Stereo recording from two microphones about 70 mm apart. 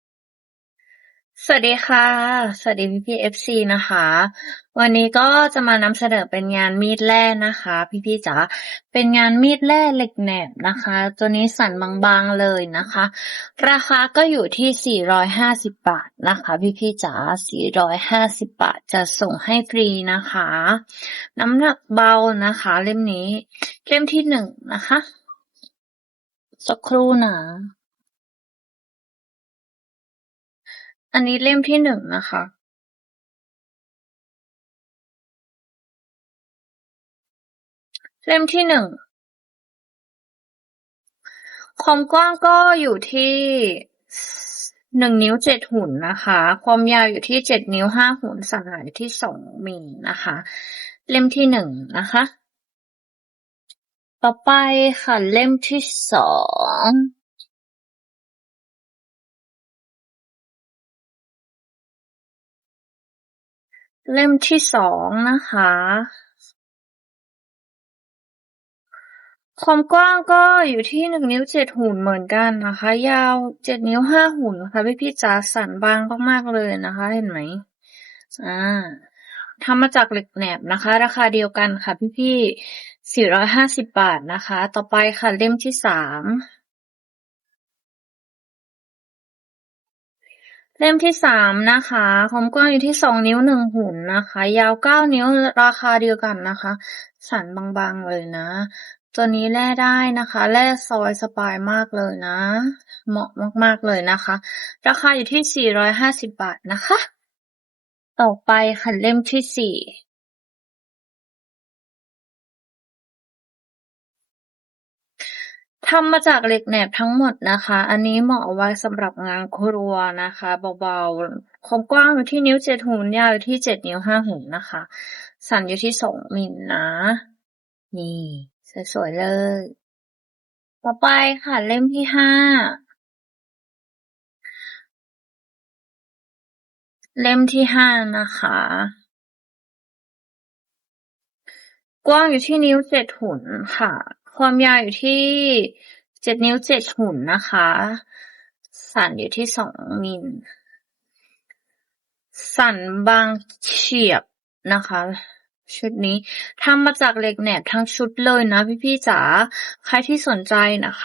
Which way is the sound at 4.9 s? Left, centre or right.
Left.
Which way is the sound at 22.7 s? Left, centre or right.
Left.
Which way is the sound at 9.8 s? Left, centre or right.
Left.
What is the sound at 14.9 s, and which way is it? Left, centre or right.
A woman's voice, left.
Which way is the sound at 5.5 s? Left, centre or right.
Left.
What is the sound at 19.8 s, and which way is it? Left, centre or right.
A woman's voice, left.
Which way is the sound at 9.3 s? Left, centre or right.
Left.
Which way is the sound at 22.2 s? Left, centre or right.
Left.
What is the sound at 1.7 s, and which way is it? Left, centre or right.
Speech, centre.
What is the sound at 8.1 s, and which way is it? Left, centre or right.
A woman's voice, left.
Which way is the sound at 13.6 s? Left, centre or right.
Left.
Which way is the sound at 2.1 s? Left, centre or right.
Left.